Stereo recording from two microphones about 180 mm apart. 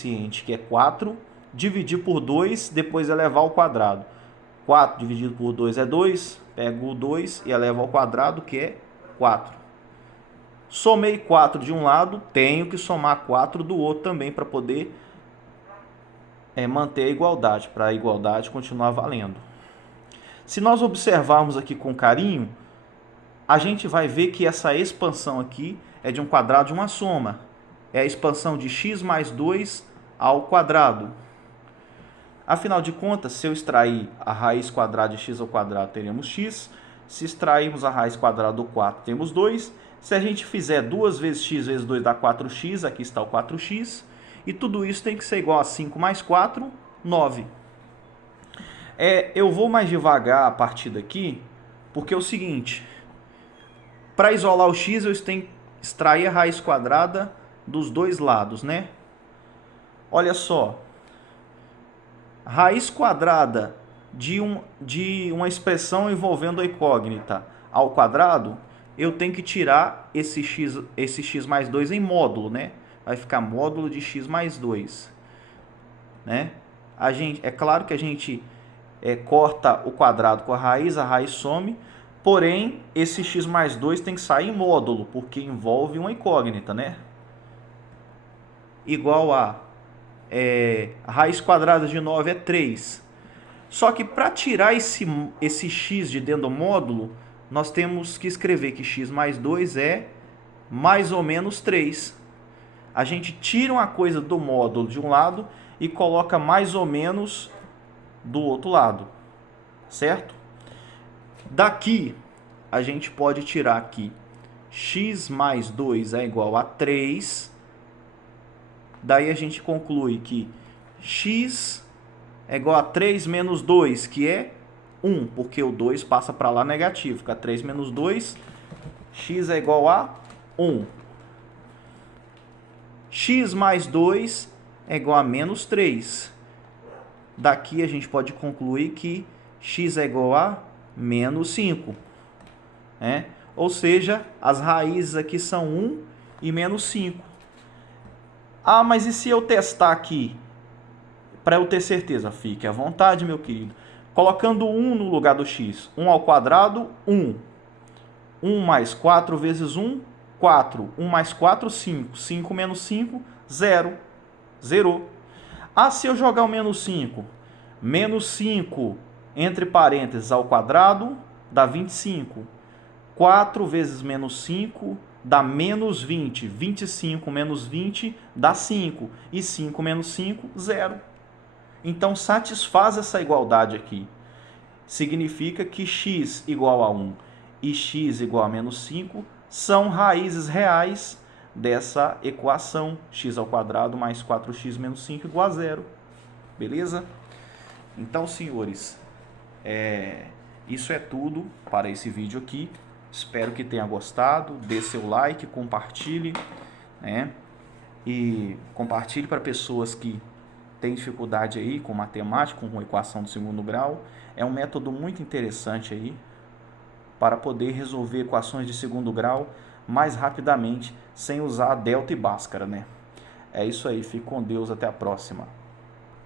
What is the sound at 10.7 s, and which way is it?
Speech, 15° right (ahead or behind).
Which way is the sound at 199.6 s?
25° right (ahead or behind).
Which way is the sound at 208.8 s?
20° right (ahead or behind).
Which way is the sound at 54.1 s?
15° right (ahead or behind).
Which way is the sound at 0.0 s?
15° right (ahead or behind).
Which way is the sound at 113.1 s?
15° right (ahead or behind).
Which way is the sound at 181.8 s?
15° right (ahead or behind).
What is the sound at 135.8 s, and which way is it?
A man's voice, 15° right (ahead or behind).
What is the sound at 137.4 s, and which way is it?
A man's voice, 15° right (ahead or behind).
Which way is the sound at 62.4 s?
15° right (ahead or behind).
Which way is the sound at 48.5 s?
15° right (ahead or behind).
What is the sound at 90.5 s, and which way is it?
Speech, 10° right (ahead or behind).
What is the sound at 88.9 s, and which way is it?
A man's voice, 10° right (ahead or behind).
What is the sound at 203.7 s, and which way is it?
Speech, 15° right (ahead or behind).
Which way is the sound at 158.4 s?
10° right (ahead or behind).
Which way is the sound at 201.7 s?
15° right (ahead or behind).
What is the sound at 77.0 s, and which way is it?
Speech, 15° right (ahead or behind).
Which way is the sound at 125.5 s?
15° right (ahead or behind).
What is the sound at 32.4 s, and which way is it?
Speech, 15° right (ahead or behind).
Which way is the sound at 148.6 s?
15° right (ahead or behind).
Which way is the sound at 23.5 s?
20° right (ahead or behind).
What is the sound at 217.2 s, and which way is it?
Speech, 15° right (ahead or behind).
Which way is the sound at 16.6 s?
20° right (ahead or behind).